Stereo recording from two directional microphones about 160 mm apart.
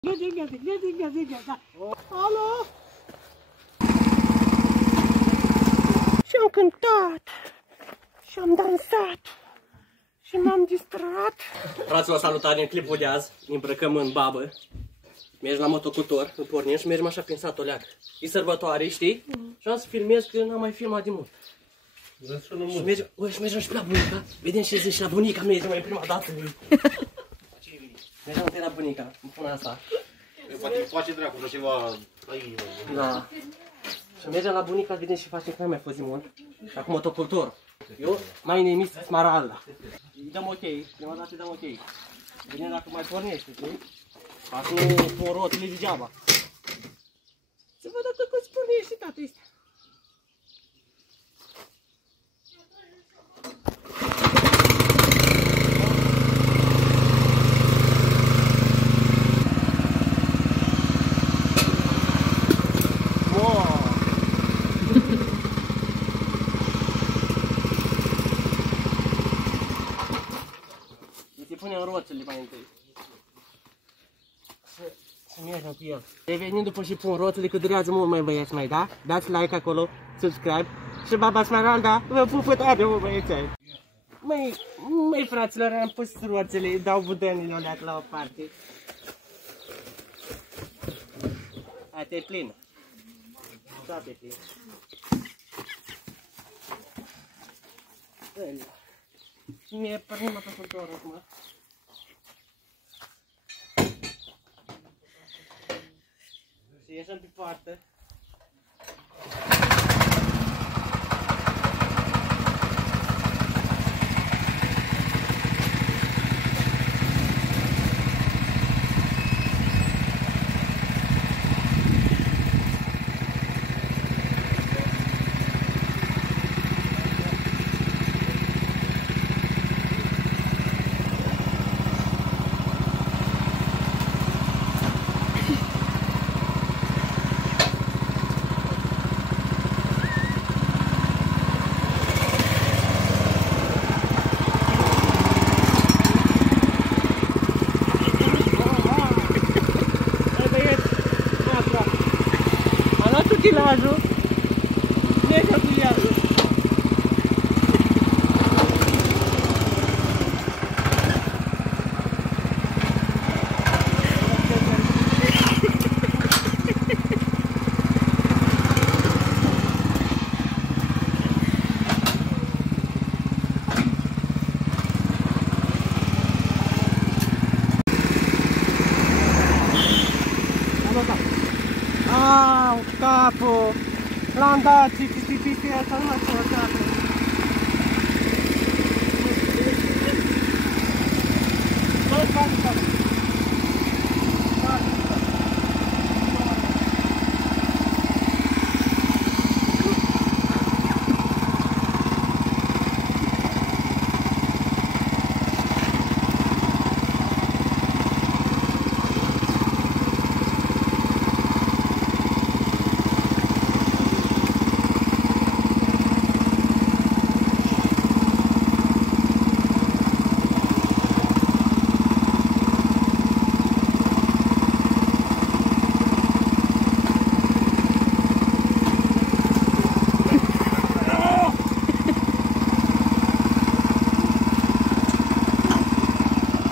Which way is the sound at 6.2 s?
25° right (ahead or behind).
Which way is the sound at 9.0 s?
Centre (ahead or behind).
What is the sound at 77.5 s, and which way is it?
Speech, 35° right (ahead or behind).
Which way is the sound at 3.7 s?
55° right (ahead or behind).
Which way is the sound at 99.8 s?
Centre (ahead or behind).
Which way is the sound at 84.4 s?
10° right (ahead or behind).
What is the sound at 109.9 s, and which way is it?
Vehicle, 25° right (ahead or behind).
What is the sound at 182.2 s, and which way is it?
Vehicle, 35° right (ahead or behind).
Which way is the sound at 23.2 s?
25° right (ahead or behind).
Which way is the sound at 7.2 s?
10° left (ahead or behind).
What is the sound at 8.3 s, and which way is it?
Speech, 20° right (ahead or behind).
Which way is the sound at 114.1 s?
65° right (ahead or behind).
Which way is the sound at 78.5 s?
Centre (ahead or behind).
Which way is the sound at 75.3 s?
10° right (ahead or behind).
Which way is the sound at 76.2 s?
Centre (ahead or behind).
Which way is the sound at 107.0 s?
35° right (ahead or behind).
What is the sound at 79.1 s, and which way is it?
Speech, 30° right (ahead or behind).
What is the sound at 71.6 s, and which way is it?
Speech, 15° right (ahead or behind).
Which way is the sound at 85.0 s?
30° right (ahead or behind).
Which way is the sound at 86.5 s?
10° right (ahead or behind).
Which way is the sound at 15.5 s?
15° right (ahead or behind).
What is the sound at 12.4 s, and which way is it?
A man's voice, 40° right (ahead or behind).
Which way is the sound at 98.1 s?
20° right (ahead or behind).